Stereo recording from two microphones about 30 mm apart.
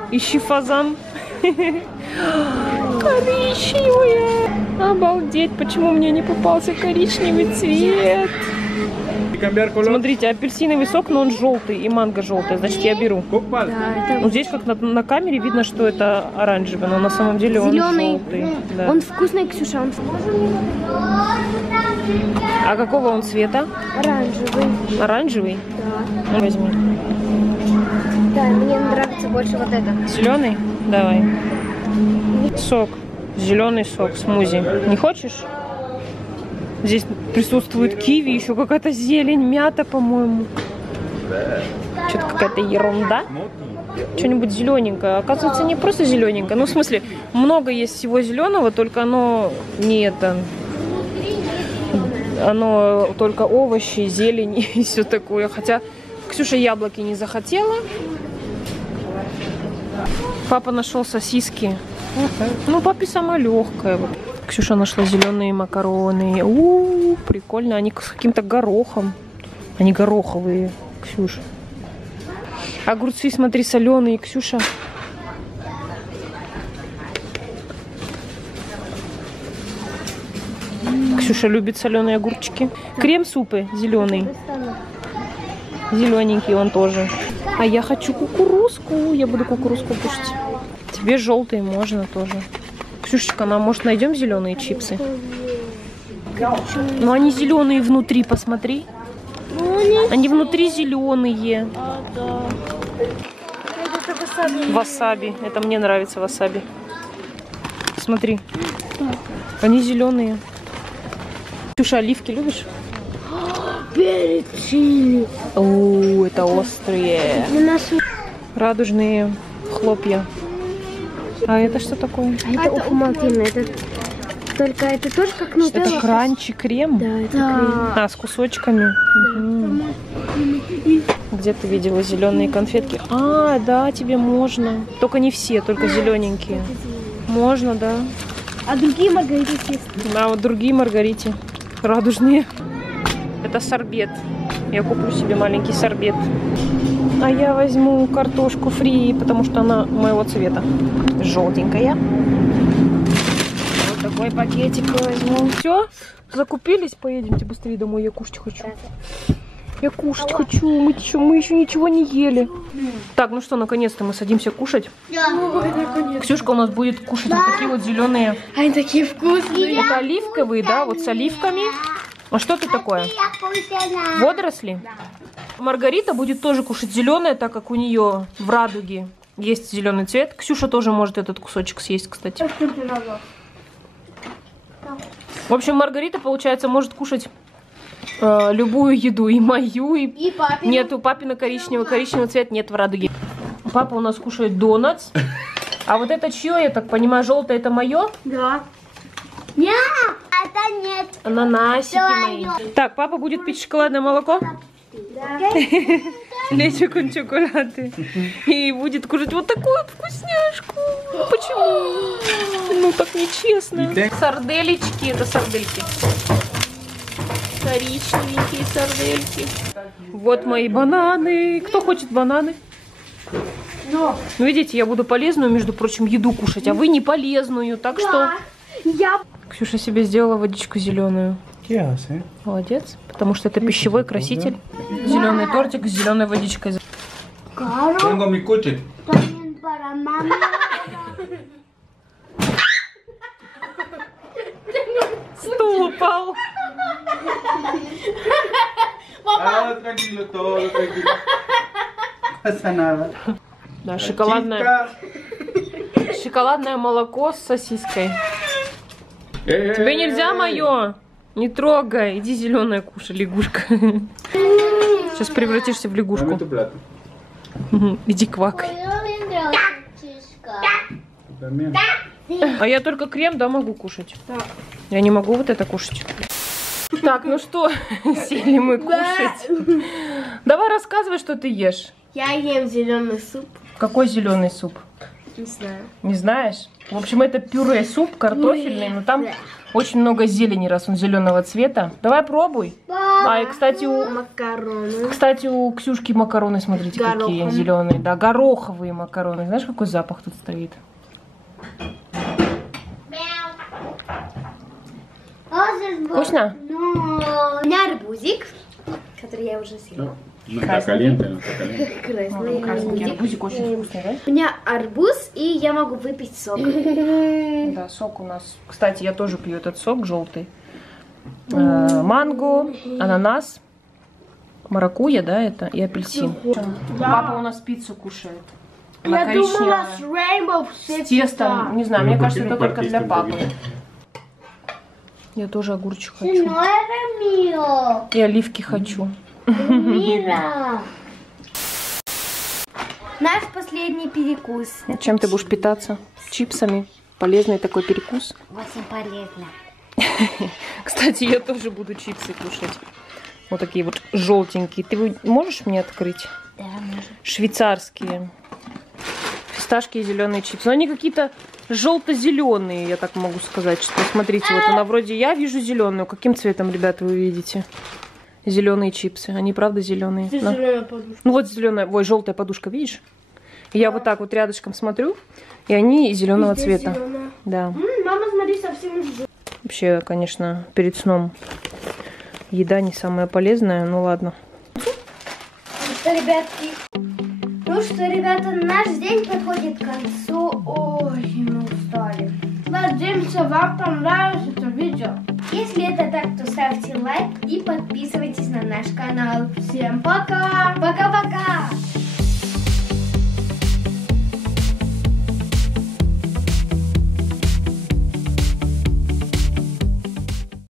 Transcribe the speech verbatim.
Ищи фазан. Коричневые. Обалдеть, почему мне не попался коричневый цвет? Смотрите, апельсиновый сок, но он желтый и манго желтый, значит я беру. Да, это... Вот здесь как на, на камере видно, что это оранжевый, но на самом деле зеленый. Он желтый. Да. Он вкусный, Ксюша. Он... А какого он цвета? Оранжевый. Оранжевый? Да. Ну, возьми. Да, мне нравится больше вот этот. Зеленый? Давай. Сок. Зеленый сок, смузи. Не хочешь? Здесь присутствует киви, еще какая-то зелень, мята, по-моему. Что-то какая-то ерунда. Что-нибудь зелененькое. Оказывается, не просто зелененькое. Ну, в смысле, много есть всего зеленого, только оно не это. Оно только овощи, зелень и все такое. Хотя Ксюша яблоки не захотела. Папа нашел сосиски. Ну, папе самая легкая. Ксюша нашла зеленые макароны. У-у-у, прикольно. Они с каким-то горохом. Они гороховые, Ксюша. Огурцы, смотри, соленые, Ксюша. Ксюша любит соленые огурчики. Крем-супы зеленый. Зелененький он тоже. А я хочу кукурузку. Я буду кукурузку кушать. Тебе желтые можно тоже. Ксюшечка, нам, может, найдем зеленые чипсы? Но они зеленые внутри, посмотри. Они внутри зеленые. Васаби. Это мне нравится васаби. Смотри. Они зеленые. Ксюша, оливки любишь? Перец чили. О, это острые. Радужные хлопья. А это что такое? Это ухмалтина. Это только это тоже как нутелла. Это кранчи крем? Да, это да. Крем. А, с кусочками. Угу. Где ты видела зеленые конфетки? А, да, тебе можно. Только не все, только зелененькие. Можно, да. А другие маргарите есть? Да, вот другие маргарите. Радужные. Это сорбет. Я куплю себе маленький сорбет. А я возьму картошку фри, потому что она моего цвета. Желтенькая. Вот такой пакетик возьму. Все? Закупились? Поедемте быстрее домой. Я кушать хочу. Я кушать хочу. Мы еще, мы еще ничего не ели. Так, ну что, наконец-то мы садимся кушать. Ксюшка у нас будет кушать вот такие вот зеленые. Они такие вкусные. Это оливковые, да? Вот с оливками. А что это такое? Водоросли? Маргарита будет тоже кушать зеленое, так как у нее в радуге есть зеленый цвет. Ксюша тоже может этот кусочек съесть, кстати. В общем, Маргарита, получается, может кушать э, любую еду. И мою, и, и папину. Нету папина коричневого. Коричневый цвет нет в радуге. Папа у нас кушает донатс. А вот это чье, я так понимаю, желтое, это мое? Да. Нет, это нет. Ананасики мои. Так, папа будет пить шоколадное молоко? Лечо кон чоколады. И будет кушать вот такую вот вкусняшку. Почему? Ну так нечестно. Сарделечки, это сардельки. Коричневенькие сардельки. Вот мои бананы. Кто хочет бананы? Но... Видите, я буду полезную, между прочим, еду кушать, а вы не полезную, так да. что... Я... Ксюша себе сделала водичку зеленую. Yes, eh? Молодец, потому что это пищевой краситель. Зеленый тортик с зеленой водичкой. Стул упал. Да, шоколадное, шоколадное молоко с сосиской. Тебе нельзя мое? Не трогай. Иди зеленое кушай, лягушка. Сейчас превратишься в лягушку. Иди квакай. А я только крем, да, могу кушать? Я не могу вот это кушать. Так, ну что, сели мы кушать. Давай рассказывай, что ты ешь. Я ем зеленый суп. Какой зеленый суп? Не знаю. Не знаешь? В общем, это пюре суп картофельный, но там очень много зелени, раз он зеленого цвета. Давай пробуй. А, и кстати, у... Макароны. Кстати, у Ксюшки макароны, смотрите, Горохом. какие зеленые. Да, гороховые макароны. Знаешь, какой запах тут стоит? Вкусно? У меня арбузик, который я уже съела. Ну, так каленте, ну, так каленте. Арбузик очень вкусный, да? У меня арбуз, и я могу выпить сок. Да, сок у нас. Кстати, я тоже пью этот сок желтый. Манго, ананас, маракуйя, да, это, и апельсин. Папа у нас пиццу кушает. Я думала с рейнбоу с тестом. Не знаю, мне кажется, это только для папы. Я тоже огурчик хочу. И оливки хочу. Мира. Наш последний перекус. Чем ты будешь питаться? Чипсами. Полезный такой перекус. Очень полезно. Кстати, я тоже буду чипсы кушать. Вот такие вот желтенькие. Ты можешь мне открыть? Да, можно. Швейцарские. Фисташки и зеленые чипсы. Но они какие-то желто-зеленые, я так могу сказать. Что, смотрите, вот она вроде я вижу зеленую. Каким цветом, ребята, вы видите? Зеленые чипсы. Они правда зеленые. Здесь да. зеленая подушка. Ну вот зеленая, ой, желтая подушка, видишь? И я вот так вот рядышком смотрю, и они зеленого цвета. Зеленая. Да. М-м, мама, смотри, совсем зеленая. Вообще, конечно, перед сном еда не самая полезная, ну ладно. Ну что, ребятки, ну что, ребята, наш день подходит к концу. Ой, мы устали. Надеемся, вам понравилось это видео. Если это так, то ставьте лайк и подписывайтесь на наш канал. Всем пока! Пока-пока!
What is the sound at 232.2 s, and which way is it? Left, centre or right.
Speech, centre.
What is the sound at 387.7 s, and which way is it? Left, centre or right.
Music, centre.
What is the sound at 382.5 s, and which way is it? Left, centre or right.
Speech, left.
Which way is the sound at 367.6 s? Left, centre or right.
Centre.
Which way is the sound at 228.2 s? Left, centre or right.
Centre.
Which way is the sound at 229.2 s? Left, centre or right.
Centre.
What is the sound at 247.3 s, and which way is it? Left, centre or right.
Chuckle, centre.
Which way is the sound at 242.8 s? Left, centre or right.
Centre.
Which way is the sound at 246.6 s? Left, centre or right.
Centre.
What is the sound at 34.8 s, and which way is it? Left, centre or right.
Speech, left.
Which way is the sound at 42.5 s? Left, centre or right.
Left.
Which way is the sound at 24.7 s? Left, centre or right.
Centre.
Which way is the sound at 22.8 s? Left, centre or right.
Centre.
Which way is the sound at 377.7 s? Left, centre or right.
Centre.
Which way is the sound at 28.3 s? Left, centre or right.
Centre.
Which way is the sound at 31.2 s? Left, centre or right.
Centre.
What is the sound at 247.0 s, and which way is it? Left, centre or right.
Chuckle, centre.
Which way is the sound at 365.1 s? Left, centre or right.
Left.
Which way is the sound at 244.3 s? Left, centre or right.
Right.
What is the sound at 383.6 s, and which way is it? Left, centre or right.
Speech, centre.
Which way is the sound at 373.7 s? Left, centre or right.
Centre.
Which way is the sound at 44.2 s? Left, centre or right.
Centre.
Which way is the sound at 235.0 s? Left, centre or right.
Centre.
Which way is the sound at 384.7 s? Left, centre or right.
Centre.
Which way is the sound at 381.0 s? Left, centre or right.
Centre.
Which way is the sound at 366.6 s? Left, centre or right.
Centre.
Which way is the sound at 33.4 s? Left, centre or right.
Centre.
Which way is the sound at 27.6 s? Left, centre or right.
Centre.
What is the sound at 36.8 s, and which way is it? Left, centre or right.
A woman's voice, centre.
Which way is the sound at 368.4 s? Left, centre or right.
Left.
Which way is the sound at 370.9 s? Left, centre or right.
Left.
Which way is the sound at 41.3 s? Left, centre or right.
Centre.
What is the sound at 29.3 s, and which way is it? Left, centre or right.
Speech, left.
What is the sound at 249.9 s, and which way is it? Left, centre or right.
Speech, centre.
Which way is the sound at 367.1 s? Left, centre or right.
Centre.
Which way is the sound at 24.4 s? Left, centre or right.
Centre.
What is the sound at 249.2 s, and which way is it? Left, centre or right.
A woman's voice, centre.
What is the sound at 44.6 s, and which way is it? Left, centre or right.
Speech, left.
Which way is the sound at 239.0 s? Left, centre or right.
Centre.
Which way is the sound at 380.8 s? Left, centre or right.
Left.